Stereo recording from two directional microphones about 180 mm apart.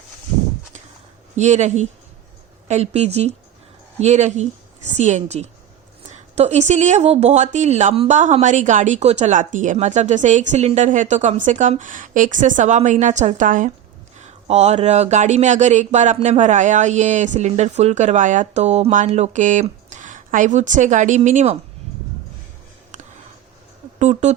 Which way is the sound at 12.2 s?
45° right (ahead or behind).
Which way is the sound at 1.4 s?
40° right (ahead or behind).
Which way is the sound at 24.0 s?
40° right (ahead or behind).